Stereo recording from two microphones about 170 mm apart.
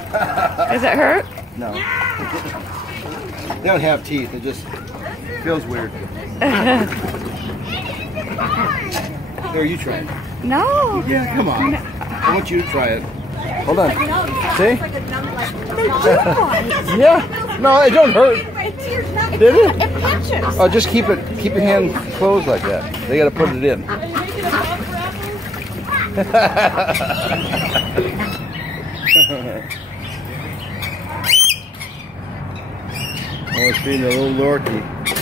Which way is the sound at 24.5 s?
Centre (ahead or behind).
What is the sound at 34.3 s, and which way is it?
Speech, 20° right (ahead or behind).